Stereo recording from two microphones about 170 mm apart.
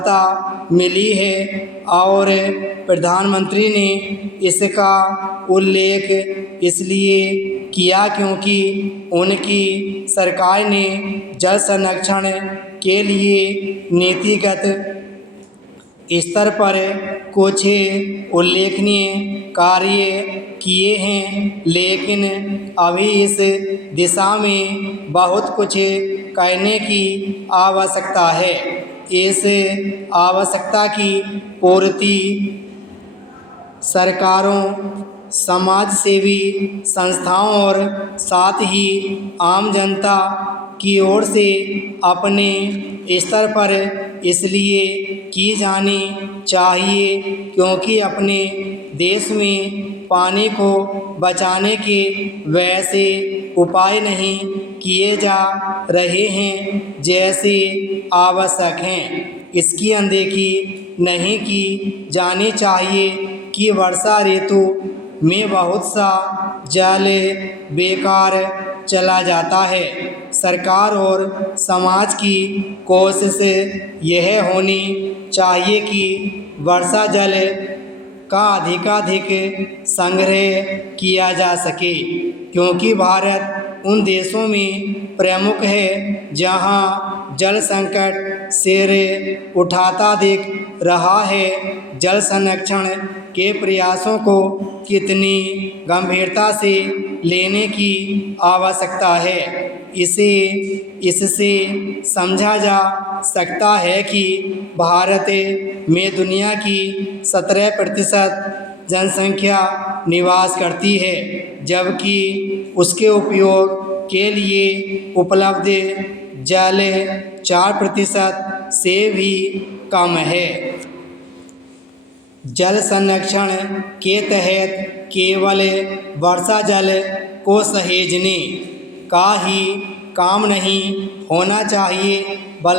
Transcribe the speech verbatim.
मिली है और प्रधानमंत्री ने इसका उल्लेख इसलिए किया क्योंकि उनकी सरकार ने जल संरक्षण के लिए नीतिगत स्तर पर कुछ उल्लेखनीय कार्य किए हैं, लेकिन अभी इस दिशा में बहुत कुछ करने की आवश्यकता है। इस आवश्यकता की पूर्ति सरकारों, समाज सेवी संस्थाओं और साथ ही आम जनता की ओर से अपने स्तर पर इसलिए की जानी चाहिए क्योंकि अपने देश में पानी को बचाने के वैसे उपाय नहीं किए जा रहे हैं जैसे आवश्यक हैं। इसकी अनदेखी नहीं की जानी चाहिए कि वर्षा ऋतु में बहुत सा जल बेकार चला जाता है। सरकार और समाज की कोशिश यह होनी चाहिए कि वर्षा जल का अधिकाधिक संग्रह किया जा सके क्योंकि भारत उन देशों में प्रमुख है जहां जल संकट सिर उठाता दिख रहा है। जल संरक्षण के प्रयासों को कितनी गंभीरता से लेने की आवश्यकता है, इसे इससे समझा जा सकता है कि भारत में दुनिया की सत्रह प्रतिशत जनसंख्या निवास करती है, जबकि उसके उपयोग के लिए उपलब्ध जल चार प्रतिशत से भी कम है। जल संरक्षण के तहत केवल वर्षा जल को सहेजने का ही काम नहीं होना चाहिए बल्कि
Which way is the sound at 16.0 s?
30° left (ahead or behind).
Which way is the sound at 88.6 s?
35° left (ahead or behind).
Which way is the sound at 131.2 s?
30° left (ahead or behind).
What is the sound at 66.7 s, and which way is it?
Speech, 30° left (ahead or behind).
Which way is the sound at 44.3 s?
35° left (ahead or behind).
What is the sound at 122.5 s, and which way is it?
A woman's voice, 35° left (ahead or behind).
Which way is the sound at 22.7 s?
30° left (ahead or behind).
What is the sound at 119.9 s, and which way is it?
A woman's voice, 30° left (ahead or behind).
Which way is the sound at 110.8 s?
35° left (ahead or behind).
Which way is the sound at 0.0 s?
30° left (ahead or behind).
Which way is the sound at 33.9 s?
30° left (ahead or behind).